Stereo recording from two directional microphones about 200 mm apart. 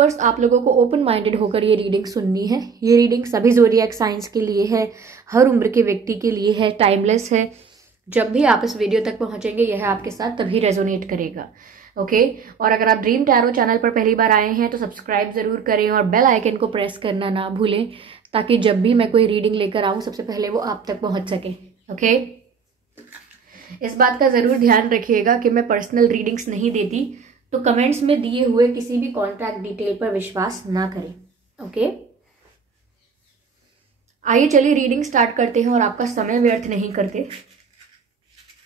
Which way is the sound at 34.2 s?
35° right (ahead or behind).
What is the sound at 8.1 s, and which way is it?
A woman's voice, 5° right (ahead or behind).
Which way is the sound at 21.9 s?
40° right (ahead or behind).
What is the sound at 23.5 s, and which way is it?
A woman's voice, 45° right (ahead or behind).